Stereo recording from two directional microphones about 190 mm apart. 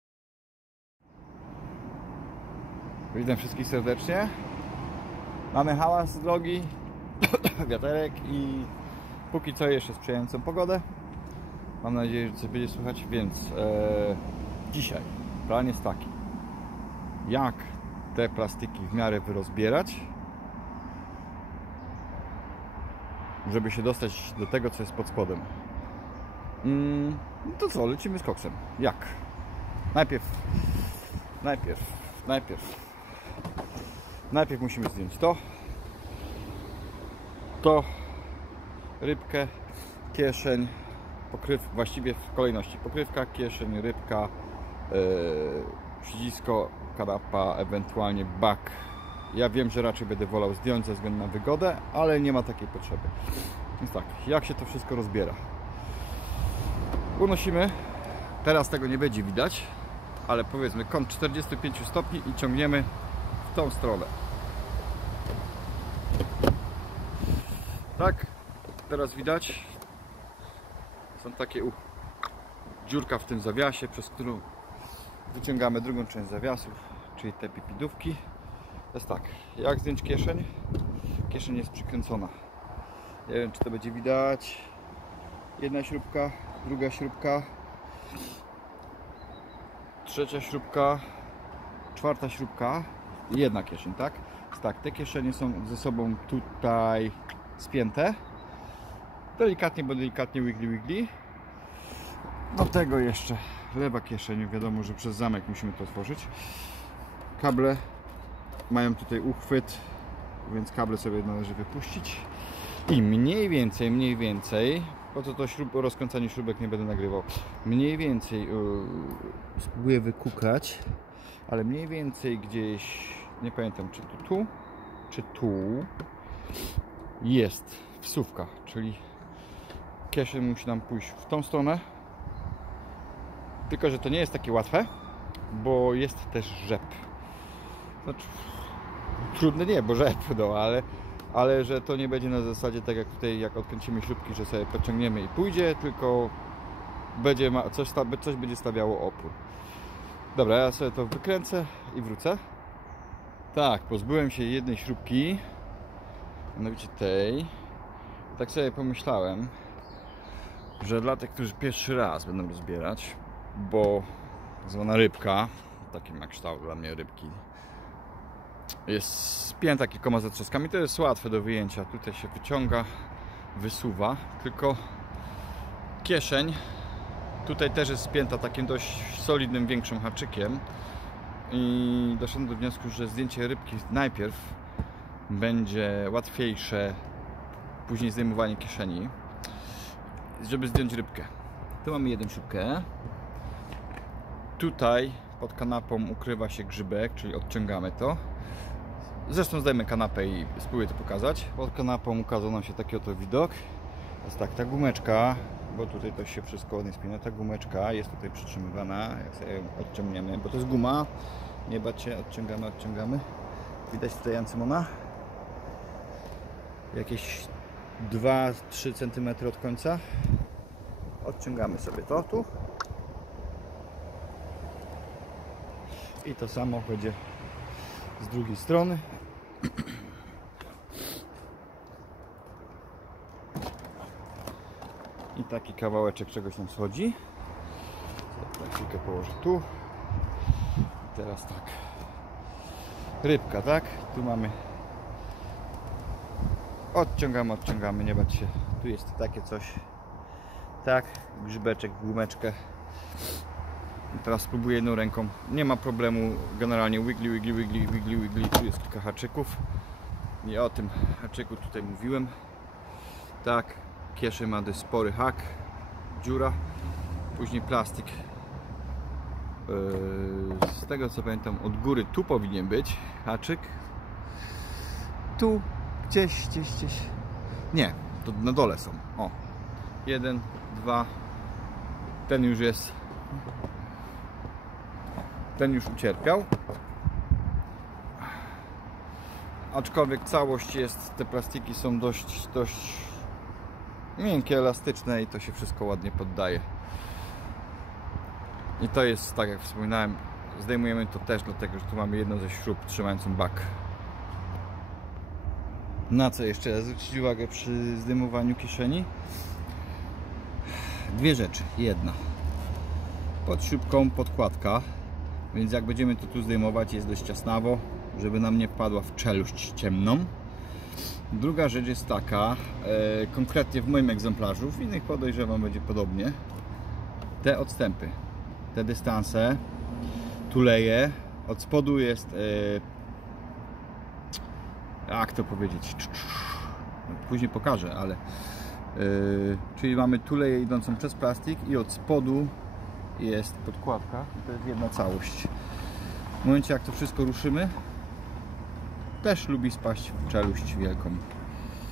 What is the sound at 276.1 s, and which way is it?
Speech, 20° right (ahead or behind).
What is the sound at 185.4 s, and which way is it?
Speech, 5° right (ahead or behind).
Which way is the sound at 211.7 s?
Centre (ahead or behind).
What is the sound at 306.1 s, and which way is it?
Speech, 10° right (ahead or behind).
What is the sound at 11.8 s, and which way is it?
Speech, 5° right (ahead or behind).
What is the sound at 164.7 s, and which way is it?
Speech, 5° right (ahead or behind).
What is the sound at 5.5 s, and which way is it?
Speech, 15° right (ahead or behind).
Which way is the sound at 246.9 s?
5° right (ahead or behind).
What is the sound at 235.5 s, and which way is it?
Speech, 5° right (ahead or behind).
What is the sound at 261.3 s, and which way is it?
Speech, centre (ahead or behind).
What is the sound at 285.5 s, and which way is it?
Speech, 10° right (ahead or behind).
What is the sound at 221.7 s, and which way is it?
Speech, centre (ahead or behind).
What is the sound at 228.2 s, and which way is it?
Speech, centre (ahead or behind).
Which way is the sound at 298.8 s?
10° right (ahead or behind).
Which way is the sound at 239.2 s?
5° right (ahead or behind).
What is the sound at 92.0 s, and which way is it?
Speech, centre (ahead or behind).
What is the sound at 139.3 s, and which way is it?
Speech, 5° right (ahead or behind).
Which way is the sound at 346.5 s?
5° right (ahead or behind).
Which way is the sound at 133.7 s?
5° right (ahead or behind).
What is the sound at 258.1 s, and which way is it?
Speech, 5° right (ahead or behind).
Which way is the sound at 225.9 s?
5° left (ahead or behind).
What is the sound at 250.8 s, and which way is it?
Speech, 5° left (ahead or behind).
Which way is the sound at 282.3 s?
5° right (ahead or behind).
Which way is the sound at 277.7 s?
10° right (ahead or behind).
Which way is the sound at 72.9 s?
10° right (ahead or behind).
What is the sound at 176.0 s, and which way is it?
Speech, centre (ahead or behind).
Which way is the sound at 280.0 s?
5° right (ahead or behind).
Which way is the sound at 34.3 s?
15° right (ahead or behind).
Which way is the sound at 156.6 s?
Centre (ahead or behind).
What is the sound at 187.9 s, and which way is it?
Speech, 5° right (ahead or behind).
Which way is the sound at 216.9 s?
Centre (ahead or behind).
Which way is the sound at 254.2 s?
5° right (ahead or behind).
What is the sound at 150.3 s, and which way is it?
Speech, 5° right (ahead or behind).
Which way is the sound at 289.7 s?
10° right (ahead or behind).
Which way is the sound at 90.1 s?
Centre (ahead or behind).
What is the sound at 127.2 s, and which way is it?
Speech, 5° right (ahead or behind).